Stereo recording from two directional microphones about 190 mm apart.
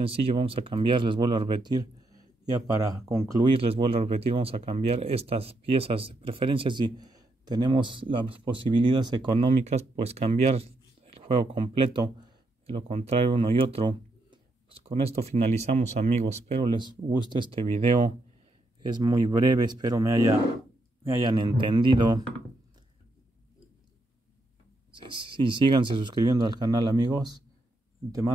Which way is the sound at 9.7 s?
35° right (ahead or behind).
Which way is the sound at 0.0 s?
30° right (ahead or behind).